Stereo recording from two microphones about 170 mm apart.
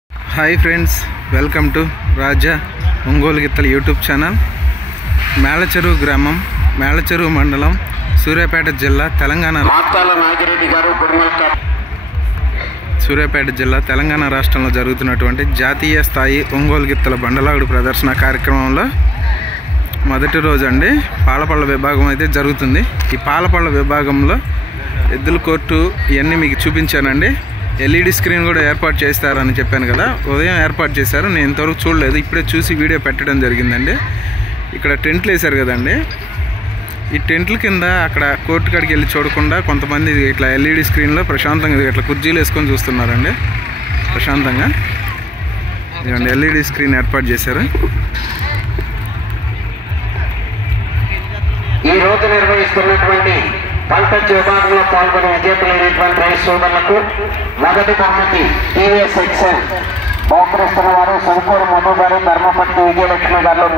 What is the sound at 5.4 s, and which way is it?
Speech, centre (ahead or behind).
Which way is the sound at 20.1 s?
5° right (ahead or behind).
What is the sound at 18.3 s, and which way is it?
A man's voice, 5° right (ahead or behind).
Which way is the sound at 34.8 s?
Centre (ahead or behind).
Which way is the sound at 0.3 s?
5° right (ahead or behind).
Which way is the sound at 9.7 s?
45° left (ahead or behind).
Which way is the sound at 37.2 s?
Centre (ahead or behind).